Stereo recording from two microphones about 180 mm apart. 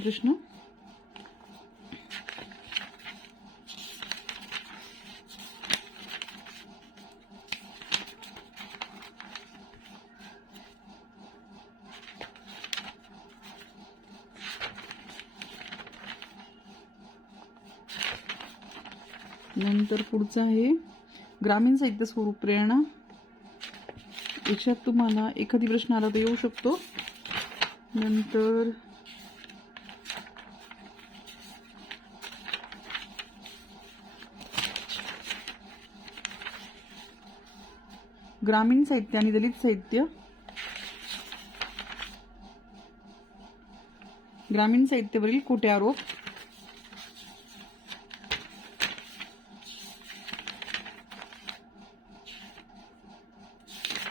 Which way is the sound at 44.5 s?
30° left (ahead or behind).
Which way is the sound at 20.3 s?
30° left (ahead or behind).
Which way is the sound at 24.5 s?
25° left (ahead or behind).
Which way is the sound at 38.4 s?
20° left (ahead or behind).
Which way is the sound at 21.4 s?
20° left (ahead or behind).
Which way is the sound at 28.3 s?
20° left (ahead or behind).